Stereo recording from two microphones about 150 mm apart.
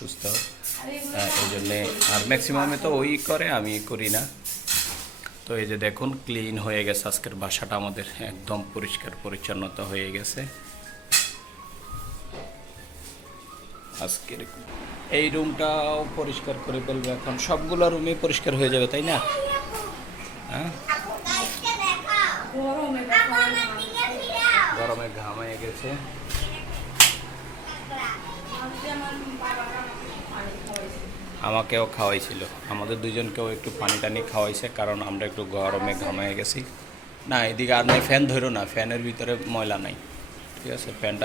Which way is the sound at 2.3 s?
10° left (ahead or behind).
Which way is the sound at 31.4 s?
20° left (ahead or behind).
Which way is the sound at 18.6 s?
20° left (ahead or behind).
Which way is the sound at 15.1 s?
30° left (ahead or behind).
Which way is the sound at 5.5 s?
10° left (ahead or behind).